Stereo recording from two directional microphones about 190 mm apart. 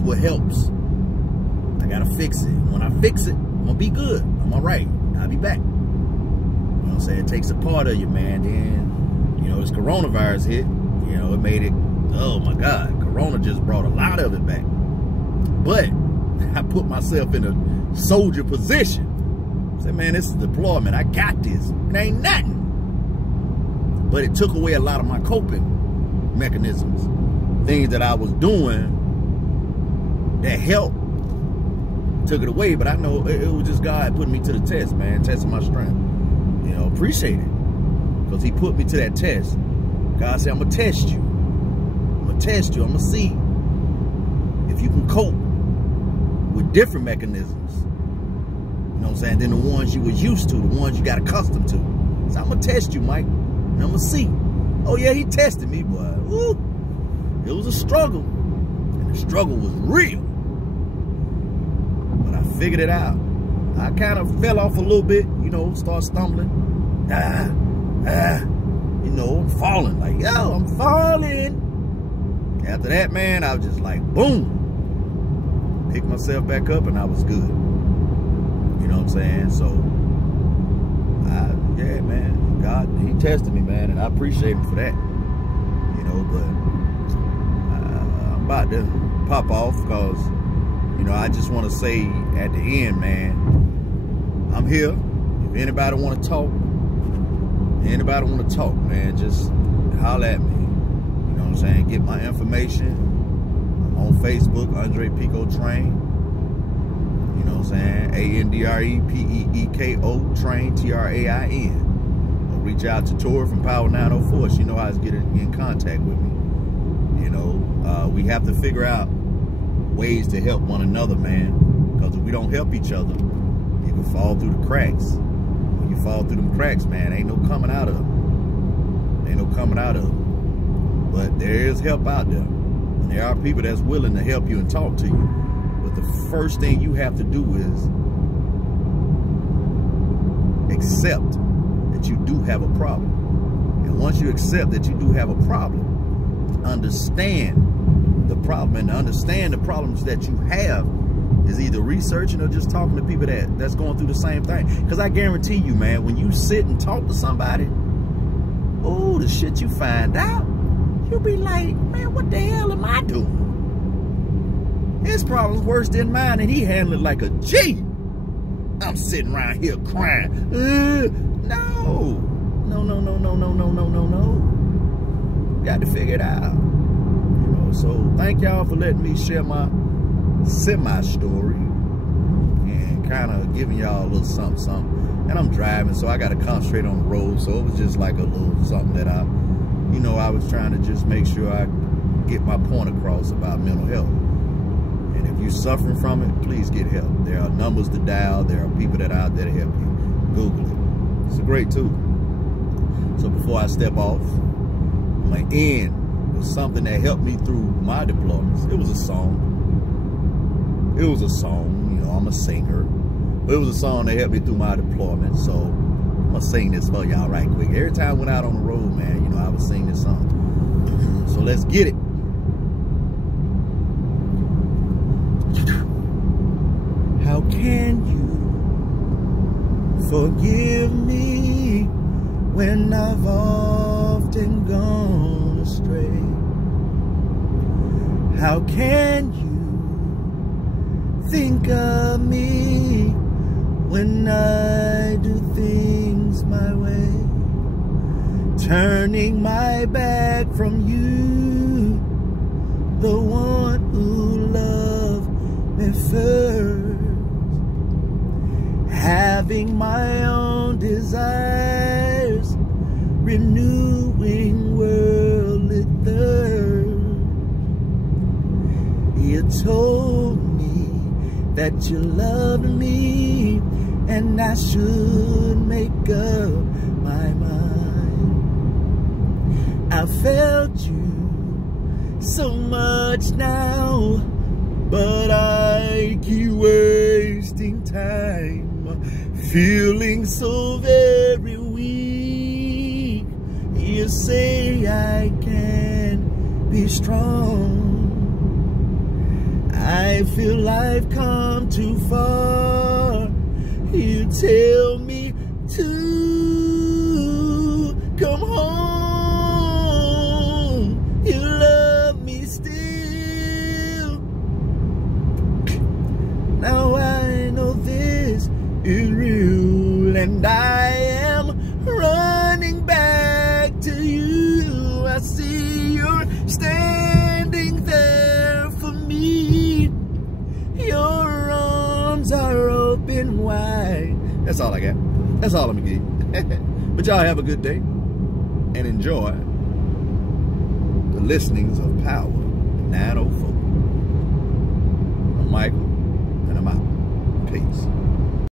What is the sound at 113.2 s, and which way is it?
Speech, 15° right (ahead or behind).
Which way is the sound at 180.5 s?
10° right (ahead or behind).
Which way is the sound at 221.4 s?
15° right (ahead or behind).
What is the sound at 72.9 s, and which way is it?
Speech, 15° right (ahead or behind).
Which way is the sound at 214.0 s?
20° right (ahead or behind).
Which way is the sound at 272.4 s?
15° right (ahead or behind).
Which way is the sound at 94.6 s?
10° right (ahead or behind).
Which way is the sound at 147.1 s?
10° right (ahead or behind).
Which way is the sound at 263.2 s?
15° right (ahead or behind).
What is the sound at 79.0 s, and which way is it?
Speech, 15° right (ahead or behind).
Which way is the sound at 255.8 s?
15° right (ahead or behind).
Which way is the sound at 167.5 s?
40° left (ahead or behind).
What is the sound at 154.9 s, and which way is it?
Speech, 15° right (ahead or behind).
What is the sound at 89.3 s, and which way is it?
Speech, 10° right (ahead or behind).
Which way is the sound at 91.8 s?
10° right (ahead or behind).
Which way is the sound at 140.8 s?
15° right (ahead or behind).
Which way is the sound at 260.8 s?
15° right (ahead or behind).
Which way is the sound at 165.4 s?
15° right (ahead or behind).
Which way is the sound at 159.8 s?
15° right (ahead or behind).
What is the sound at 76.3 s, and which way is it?
Speech, 15° right (ahead or behind).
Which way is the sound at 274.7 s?
15° right (ahead or behind).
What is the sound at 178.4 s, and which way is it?
Speech, 15° right (ahead or behind).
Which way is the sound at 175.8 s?
15° right (ahead or behind).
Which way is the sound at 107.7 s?
15° right (ahead or behind).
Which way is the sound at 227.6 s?
10° right (ahead or behind).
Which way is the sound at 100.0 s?
30° left (ahead or behind).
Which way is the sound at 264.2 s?
15° right (ahead or behind).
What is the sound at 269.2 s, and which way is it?
Vehicle, 15° right (ahead or behind).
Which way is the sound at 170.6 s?
15° right (ahead or behind).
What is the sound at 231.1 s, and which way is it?
Music, 15° right (ahead or behind).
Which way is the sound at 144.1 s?
15° right (ahead or behind).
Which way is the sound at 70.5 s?
15° right (ahead or behind).